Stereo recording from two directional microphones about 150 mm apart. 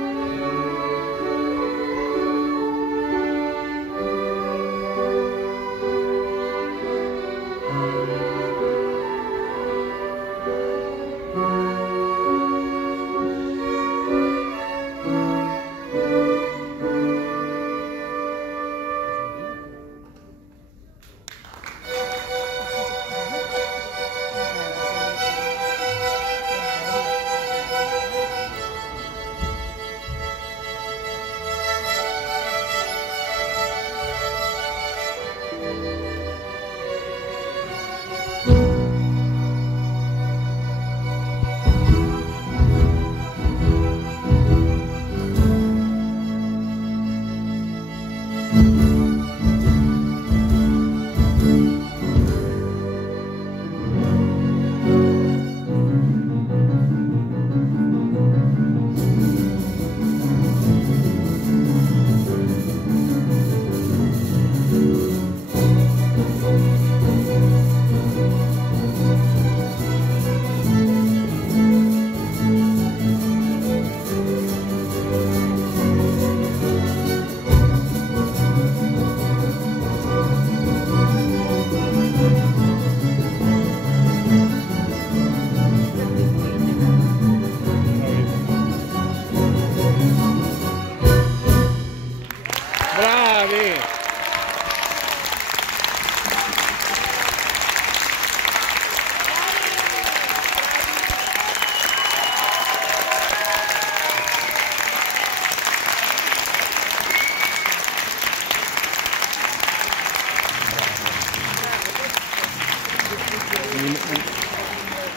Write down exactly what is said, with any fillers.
Mm-hmm.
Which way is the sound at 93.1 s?
40° right (ahead or behind).